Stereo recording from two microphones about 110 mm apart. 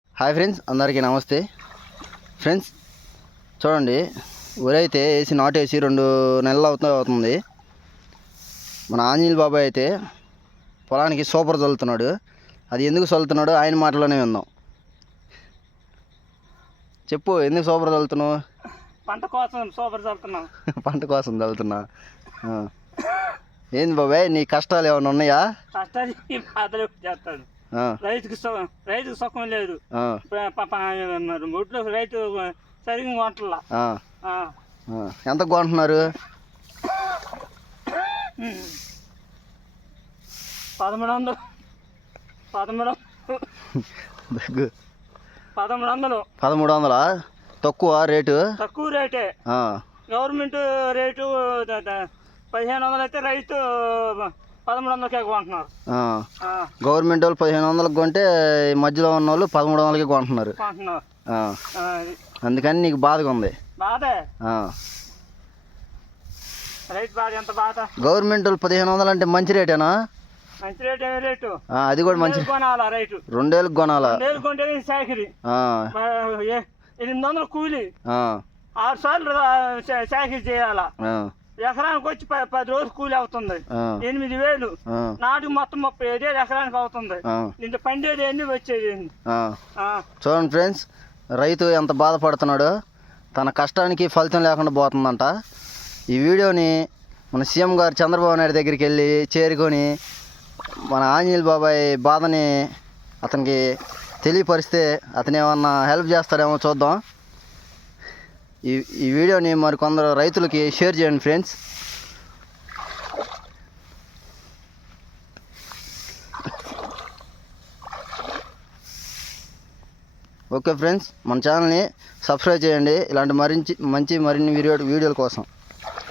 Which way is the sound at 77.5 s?
Centre (ahead or behind).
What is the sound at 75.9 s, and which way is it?
A man's voice, 55° right (ahead or behind).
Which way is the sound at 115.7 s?
20° left (ahead or behind).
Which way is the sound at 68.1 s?
15° right (ahead or behind).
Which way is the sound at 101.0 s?
10° right (ahead or behind).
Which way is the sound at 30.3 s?
55° right (ahead or behind).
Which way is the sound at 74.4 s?
60° right (ahead or behind).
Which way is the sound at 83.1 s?
Centre (ahead or behind).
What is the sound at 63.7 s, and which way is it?
A man's voice, 55° right (ahead or behind).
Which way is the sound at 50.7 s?
65° right (ahead or behind).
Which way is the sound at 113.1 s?
60° right (ahead or behind).